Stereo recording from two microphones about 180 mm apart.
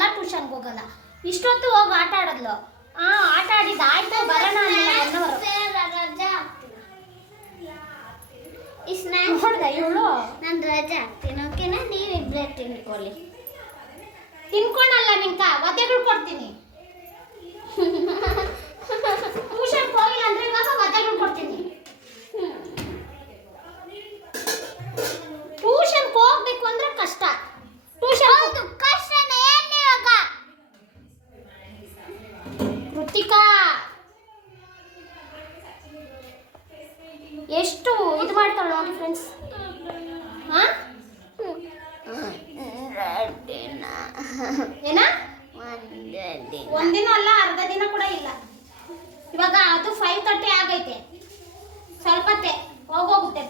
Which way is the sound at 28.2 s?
20° left (ahead or behind).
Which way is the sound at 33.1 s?
20° right (ahead or behind).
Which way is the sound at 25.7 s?
35° right (ahead or behind).